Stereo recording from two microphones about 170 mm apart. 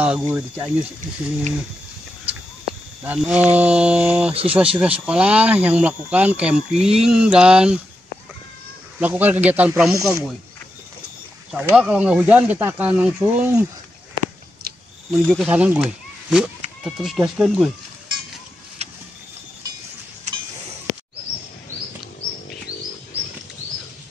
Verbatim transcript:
Guru di Cianjur di sini. Dan siswa-siswa uh, sekolah yang melakukan camping dan melakukan kegiatan pramuka gue. Insya Allah kalau nggak hujan kita akan langsung menuju ke sana gue. Yuk, kita terus gaskan gue.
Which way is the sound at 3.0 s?
5° right (ahead or behind).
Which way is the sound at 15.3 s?
5° right (ahead or behind).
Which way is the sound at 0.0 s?
10° right (ahead or behind).